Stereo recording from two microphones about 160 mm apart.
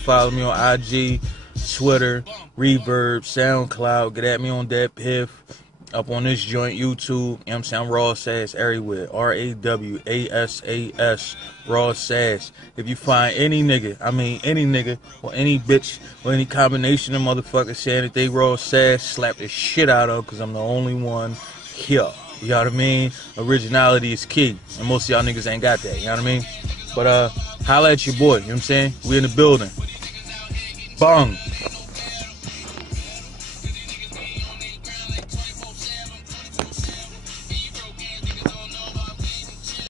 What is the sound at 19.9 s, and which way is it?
Speech, 25° left (ahead or behind).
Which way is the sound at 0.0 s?
30° left (ahead or behind).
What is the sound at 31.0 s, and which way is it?
Speech, 25° left (ahead or behind).